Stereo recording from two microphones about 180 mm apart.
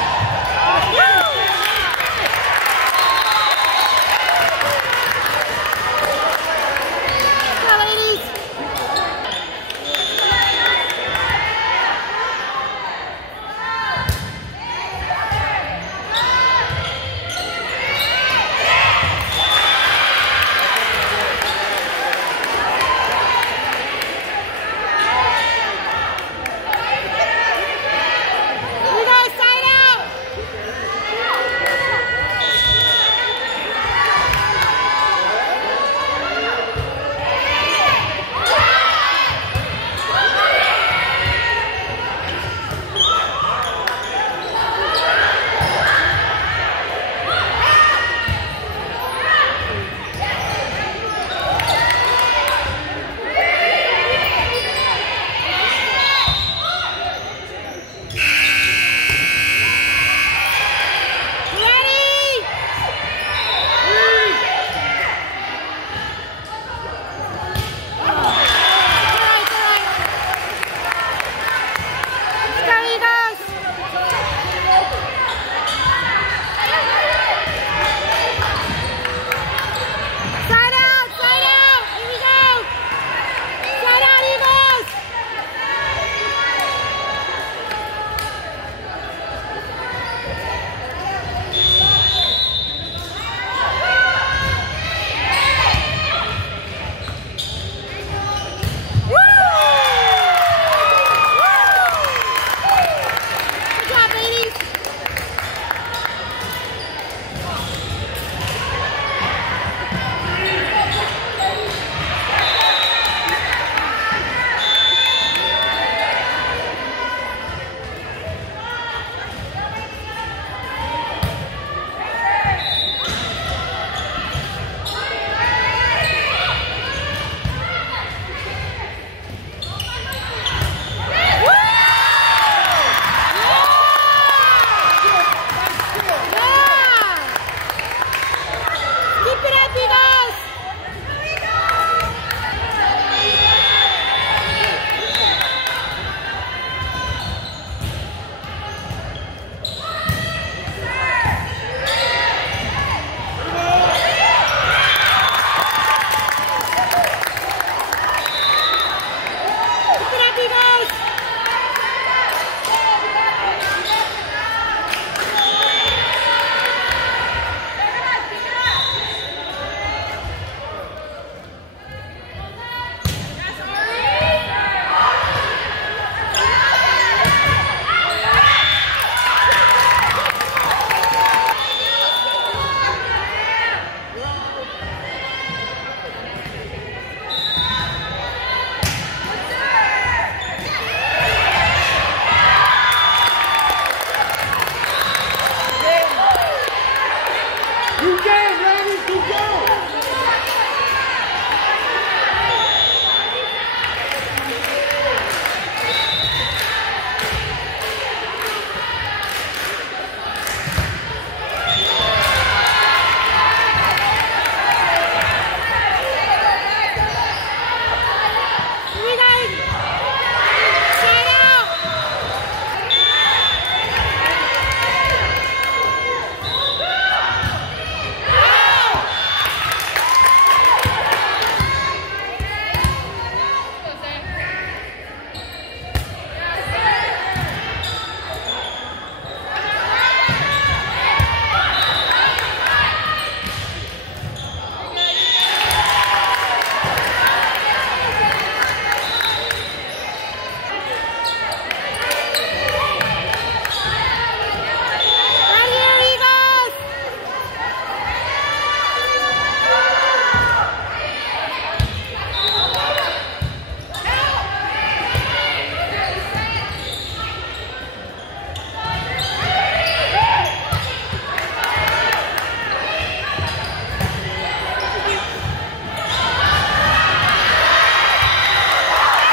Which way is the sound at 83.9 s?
30° left (ahead or behind).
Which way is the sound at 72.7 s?
Centre (ahead or behind).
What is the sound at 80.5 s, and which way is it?
Run, 15° left (ahead or behind).